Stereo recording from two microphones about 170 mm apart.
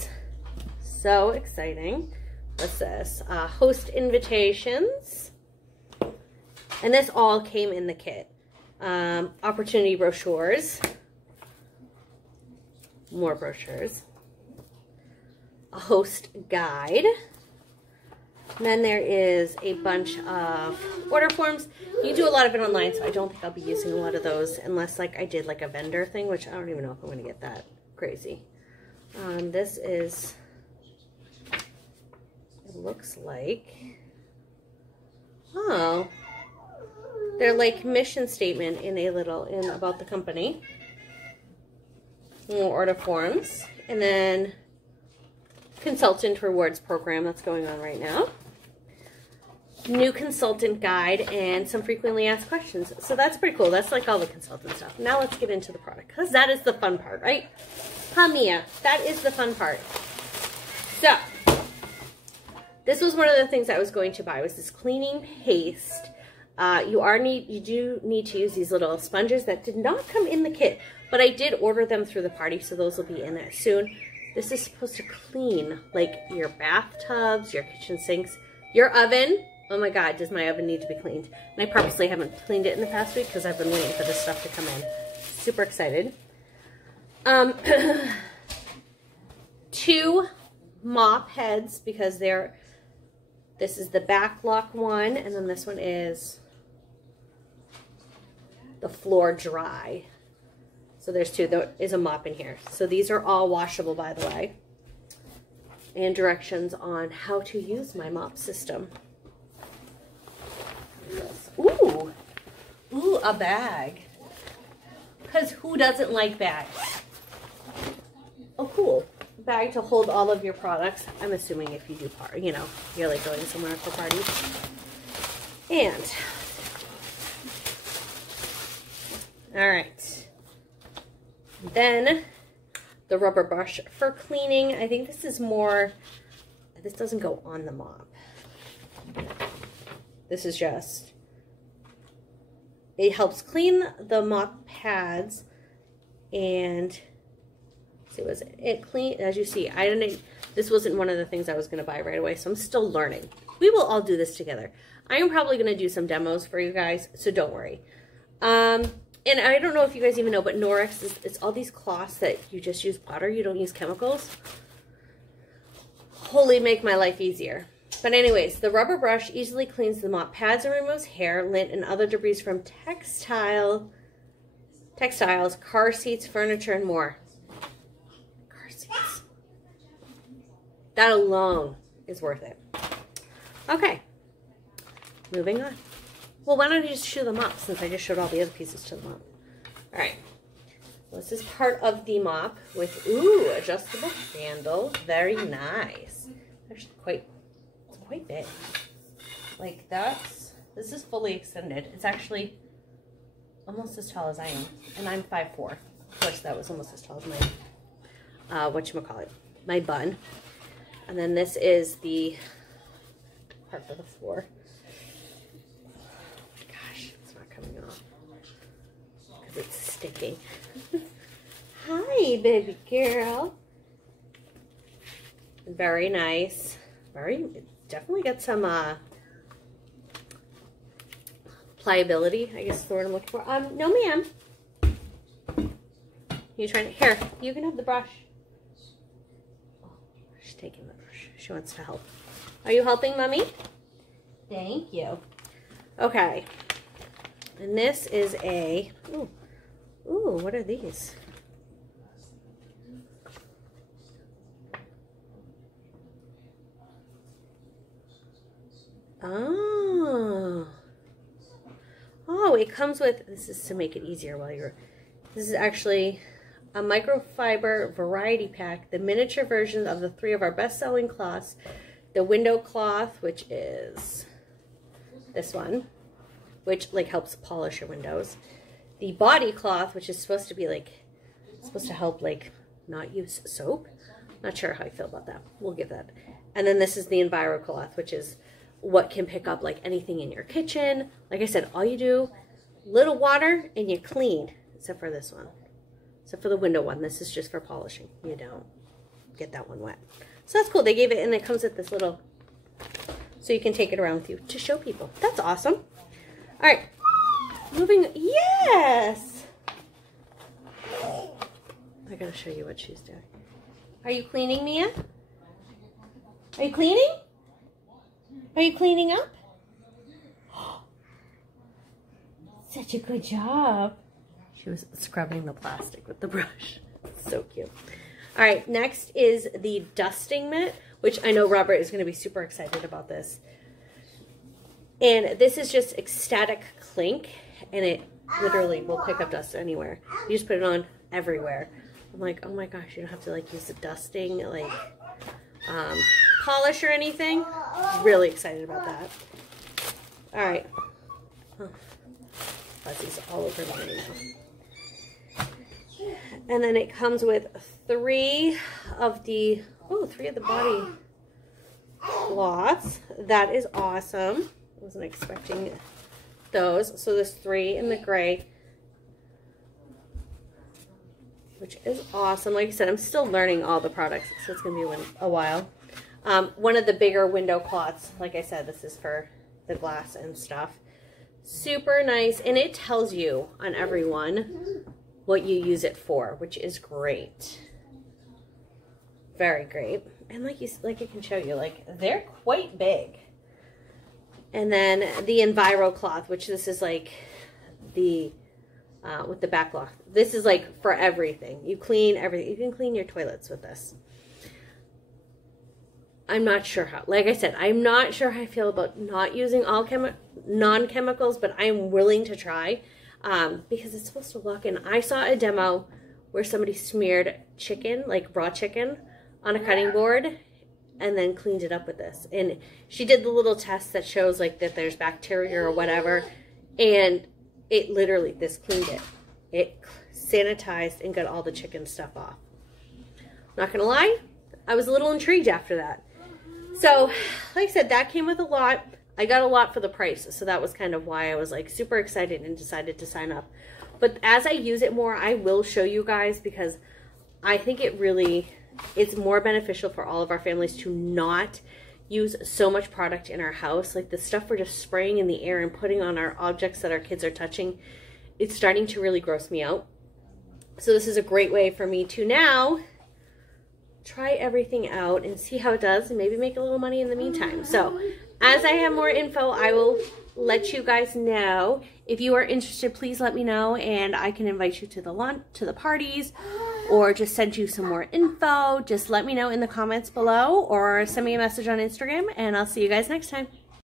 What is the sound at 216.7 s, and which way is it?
Whispering, centre (ahead or behind).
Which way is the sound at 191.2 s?
5° left (ahead or behind).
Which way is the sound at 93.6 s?
Centre (ahead or behind).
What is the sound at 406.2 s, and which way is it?
A woman's voice, centre (ahead or behind).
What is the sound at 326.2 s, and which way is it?
A woman's voice, 5° left (ahead or behind).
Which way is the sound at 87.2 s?
10° left (ahead or behind).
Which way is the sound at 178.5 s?
Centre (ahead or behind).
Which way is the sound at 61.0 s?
10° left (ahead or behind).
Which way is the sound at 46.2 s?
Centre (ahead or behind).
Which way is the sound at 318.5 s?
40° right (ahead or behind).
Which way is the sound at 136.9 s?
Centre (ahead or behind).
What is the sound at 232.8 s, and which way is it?
Speech, 10° left (ahead or behind).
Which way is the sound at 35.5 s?
Centre (ahead or behind).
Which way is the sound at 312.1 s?
Centre (ahead or behind).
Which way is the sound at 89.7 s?
5° left (ahead or behind).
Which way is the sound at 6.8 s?
10° left (ahead or behind).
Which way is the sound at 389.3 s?
Centre (ahead or behind).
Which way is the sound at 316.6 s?
15° right (ahead or behind).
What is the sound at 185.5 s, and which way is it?
Speech, centre (ahead or behind).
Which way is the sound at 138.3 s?
Centre (ahead or behind).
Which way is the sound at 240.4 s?
5° left (ahead or behind).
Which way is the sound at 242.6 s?
5° left (ahead or behind).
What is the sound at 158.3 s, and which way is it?
Music, 5° right (ahead or behind).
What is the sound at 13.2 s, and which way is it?
Speech, centre (ahead or behind).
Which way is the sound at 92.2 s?
Centre (ahead or behind).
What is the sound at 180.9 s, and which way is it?
Speech, centre (ahead or behind).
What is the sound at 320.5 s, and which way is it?
Wheeze, 40° right (ahead or behind).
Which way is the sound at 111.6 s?
Centre (ahead or behind).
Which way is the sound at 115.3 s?
Centre (ahead or behind).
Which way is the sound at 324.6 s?
10° right (ahead or behind).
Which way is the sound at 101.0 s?
Centre (ahead or behind).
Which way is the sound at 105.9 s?
10° left (ahead or behind).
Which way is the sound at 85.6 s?
10° left (ahead or behind).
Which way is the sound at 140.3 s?
Centre (ahead or behind).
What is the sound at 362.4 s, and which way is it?
A woman's voice, centre (ahead or behind).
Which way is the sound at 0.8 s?
10° left (ahead or behind).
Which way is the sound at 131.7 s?
10° right (ahead or behind).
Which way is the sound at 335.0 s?
Centre (ahead or behind).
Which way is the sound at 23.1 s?
Centre (ahead or behind).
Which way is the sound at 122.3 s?
Centre (ahead or behind).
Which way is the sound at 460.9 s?
Centre (ahead or behind).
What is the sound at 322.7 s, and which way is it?
Speech, 40° right (ahead or behind).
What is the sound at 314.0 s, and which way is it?
A woman's voice, 10° right (ahead or behind).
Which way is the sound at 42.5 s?
Centre (ahead or behind).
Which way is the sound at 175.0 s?
Centre (ahead or behind).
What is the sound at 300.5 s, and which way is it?
A woman's voice, centre (ahead or behind).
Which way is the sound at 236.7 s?
5° left (ahead or behind).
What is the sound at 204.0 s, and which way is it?
Speech, 5° right (ahead or behind).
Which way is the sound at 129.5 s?
5° right (ahead or behind).